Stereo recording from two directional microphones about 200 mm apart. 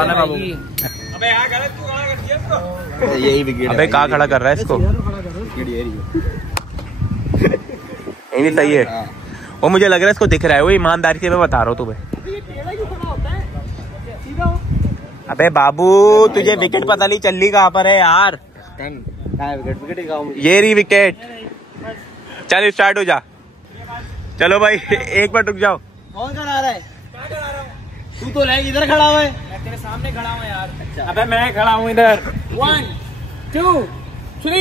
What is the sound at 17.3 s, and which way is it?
Speech, 15° left (ahead or behind).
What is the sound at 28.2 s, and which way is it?
Speech, centre (ahead or behind).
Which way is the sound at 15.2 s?
10° left (ahead or behind).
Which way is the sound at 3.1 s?
20° left (ahead or behind).